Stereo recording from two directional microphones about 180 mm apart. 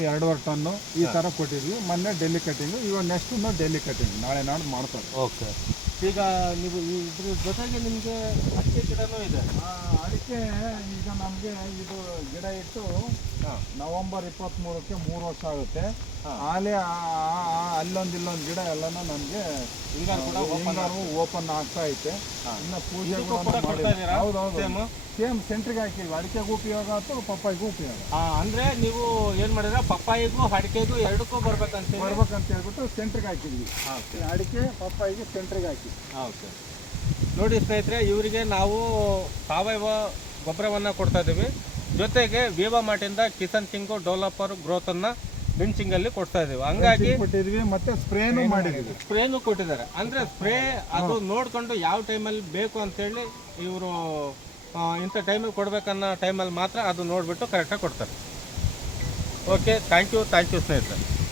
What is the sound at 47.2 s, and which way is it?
Speech, 50° left (ahead or behind).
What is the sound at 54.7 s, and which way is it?
Speech, 20° right (ahead or behind).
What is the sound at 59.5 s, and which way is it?
Speech, 5° left (ahead or behind).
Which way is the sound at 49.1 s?
25° right (ahead or behind).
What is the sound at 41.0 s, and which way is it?
Speech, 5° right (ahead or behind).